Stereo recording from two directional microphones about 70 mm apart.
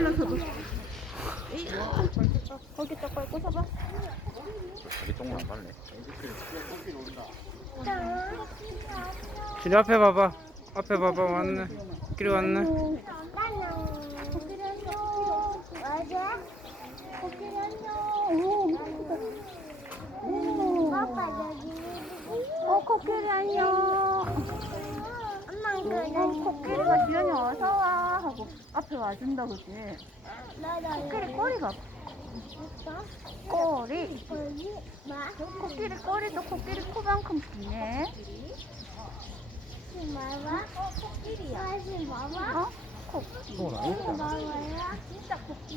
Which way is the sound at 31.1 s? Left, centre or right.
Right.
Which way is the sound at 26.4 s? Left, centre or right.
Right.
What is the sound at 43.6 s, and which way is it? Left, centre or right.
Speech, centre.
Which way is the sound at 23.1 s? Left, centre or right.
Right.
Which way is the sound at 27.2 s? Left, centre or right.
Right.